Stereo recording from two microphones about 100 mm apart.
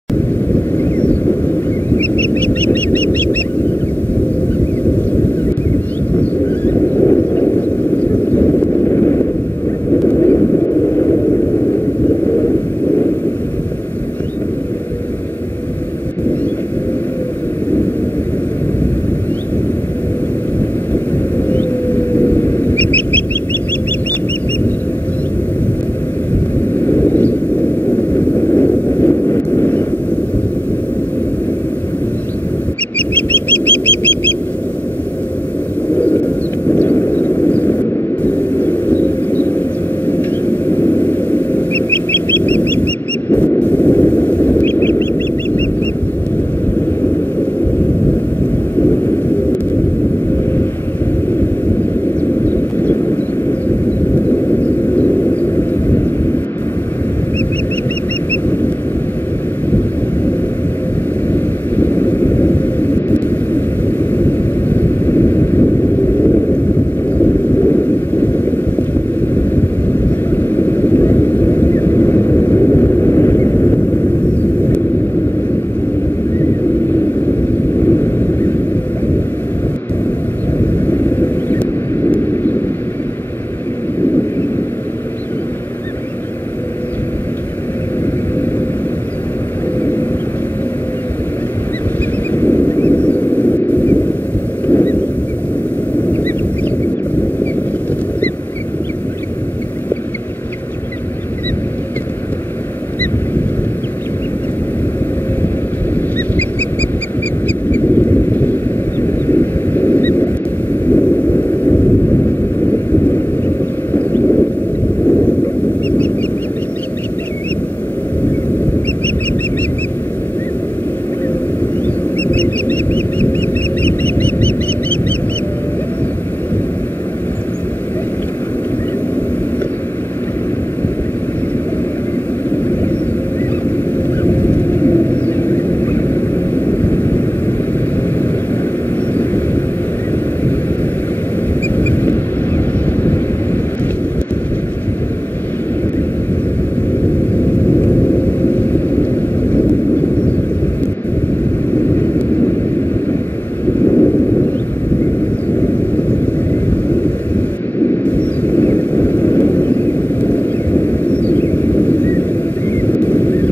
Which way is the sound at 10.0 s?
25° left (ahead or behind).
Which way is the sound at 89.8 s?
20° left (ahead or behind).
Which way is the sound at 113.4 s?
20° left (ahead or behind).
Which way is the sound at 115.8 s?
15° left (ahead or behind).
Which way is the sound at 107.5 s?
15° left (ahead or behind).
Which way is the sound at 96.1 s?
20° left (ahead or behind).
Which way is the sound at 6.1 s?
15° left (ahead or behind).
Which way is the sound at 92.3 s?
15° left (ahead or behind).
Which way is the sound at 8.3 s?
15° left (ahead or behind).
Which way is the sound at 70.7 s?
15° left (ahead or behind).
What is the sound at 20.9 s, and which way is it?
Vehicle, 20° left (ahead or behind).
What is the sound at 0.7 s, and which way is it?
Vehicle, 15° left (ahead or behind).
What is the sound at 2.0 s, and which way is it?
Goose, 15° left (ahead or behind).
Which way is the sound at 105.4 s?
20° left (ahead or behind).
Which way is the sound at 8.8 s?
30° left (ahead or behind).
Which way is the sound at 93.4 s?
15° left (ahead or behind).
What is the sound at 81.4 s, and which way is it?
Vehicle, 15° left (ahead or behind).